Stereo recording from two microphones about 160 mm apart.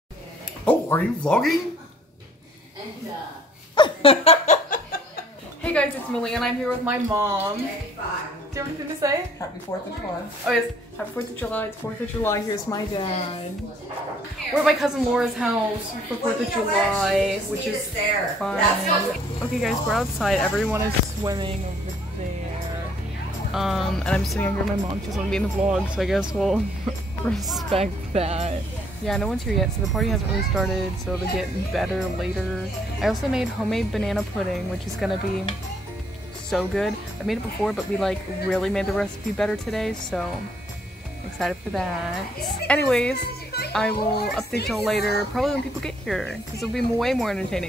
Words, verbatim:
Oh, are you vlogging? And, uh... Hey guys, it's Millie and I'm here with my mom. Do you have anything to say? Happy fourth of July. Oh yes, happy fourth of July. It's fourth of July. Here's my dad. We're at my cousin Laura's house for fourth of July, which is fun. Okay guys, we're outside. Everyone is swimming over there. Um, and I'm sitting over here with my mom. She doesn't want to be in the vlog, so I guess we'll respect that. Yeah, no one's here yet, so the party hasn't really started, so it'll get better later. I also made homemade banana pudding, which is gonna be so good. I made it before, but we like really made the recipe better today, so I'm excited for that. Anyways, I will update y'all later, probably when people get here, because it'll be way more entertaining.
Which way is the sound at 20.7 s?
20° right (ahead or behind).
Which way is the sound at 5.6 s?
5° left (ahead or behind).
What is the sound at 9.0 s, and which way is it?
Speech, 20° right (ahead or behind).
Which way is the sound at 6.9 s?
15° right (ahead or behind).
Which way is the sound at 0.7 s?
10° left (ahead or behind).